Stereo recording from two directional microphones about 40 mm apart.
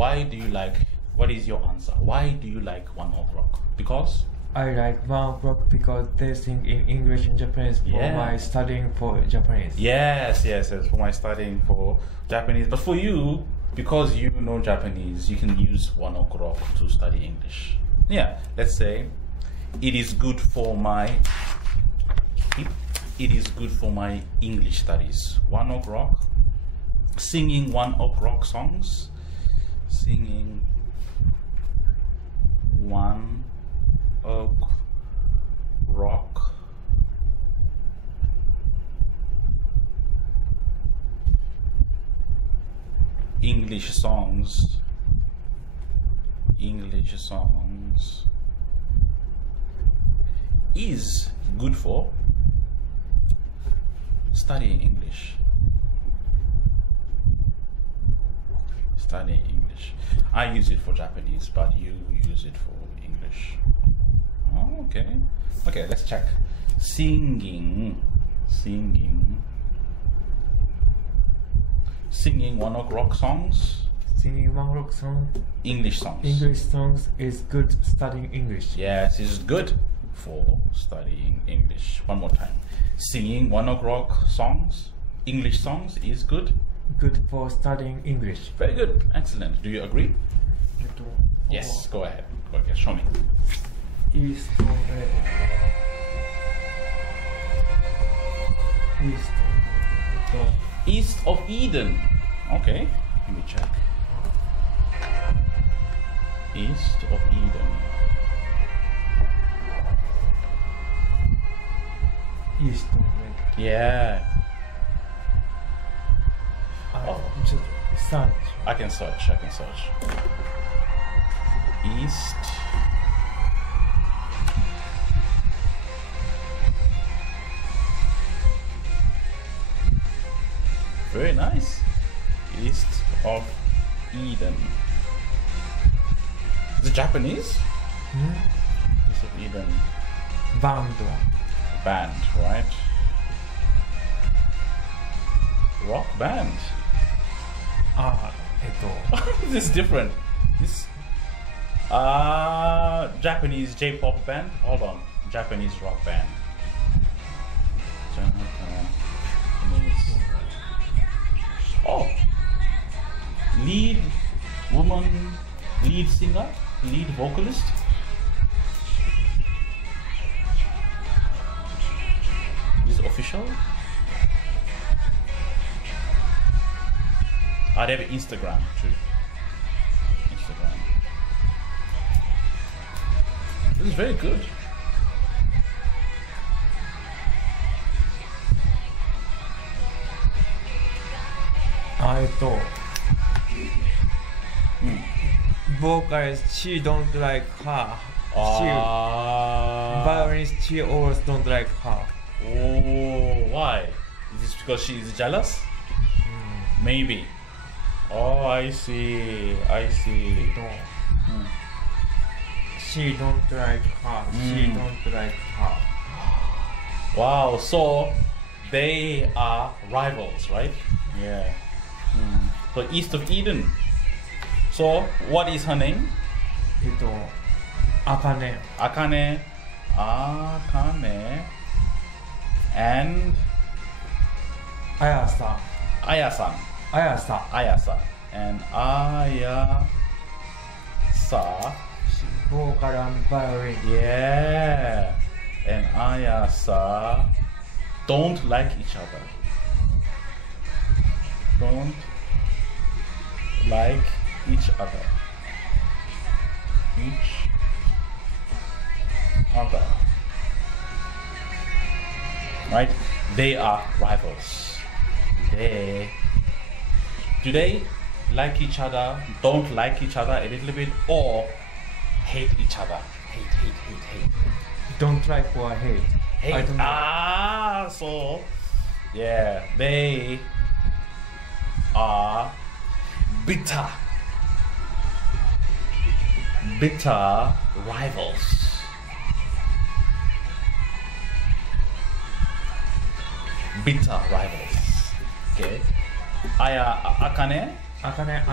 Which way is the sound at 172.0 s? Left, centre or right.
Right.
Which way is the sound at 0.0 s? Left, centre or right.
Centre.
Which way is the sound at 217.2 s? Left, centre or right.
Right.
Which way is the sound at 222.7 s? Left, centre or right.
Centre.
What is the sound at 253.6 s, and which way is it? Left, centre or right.
Speech, right.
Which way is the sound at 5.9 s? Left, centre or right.
Right.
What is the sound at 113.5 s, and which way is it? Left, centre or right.
Speech, centre.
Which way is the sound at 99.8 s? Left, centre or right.
Right.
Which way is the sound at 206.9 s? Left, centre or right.
Right.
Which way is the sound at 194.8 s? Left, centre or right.
Right.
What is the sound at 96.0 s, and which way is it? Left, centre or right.
Music, right.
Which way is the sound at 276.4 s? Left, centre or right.
Centre.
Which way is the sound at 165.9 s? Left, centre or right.
Right.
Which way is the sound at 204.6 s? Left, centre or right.
Centre.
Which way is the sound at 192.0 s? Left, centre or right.
Centre.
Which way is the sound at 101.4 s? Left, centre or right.
Right.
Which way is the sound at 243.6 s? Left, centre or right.
Centre.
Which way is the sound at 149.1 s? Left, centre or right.
Centre.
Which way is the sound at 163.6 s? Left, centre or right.
Right.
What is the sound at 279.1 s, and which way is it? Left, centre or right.
Speech, centre.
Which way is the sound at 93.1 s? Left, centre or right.
Right.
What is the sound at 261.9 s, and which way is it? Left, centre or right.
Music, right.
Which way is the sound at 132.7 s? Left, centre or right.
Centre.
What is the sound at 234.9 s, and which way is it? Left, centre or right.
Speech, right.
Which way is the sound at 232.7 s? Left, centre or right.
Centre.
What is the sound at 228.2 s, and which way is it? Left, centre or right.
Speech, centre.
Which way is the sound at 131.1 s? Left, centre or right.
Centre.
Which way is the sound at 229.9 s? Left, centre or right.
Centre.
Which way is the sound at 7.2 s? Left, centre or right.
Centre.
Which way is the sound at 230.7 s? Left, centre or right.
Right.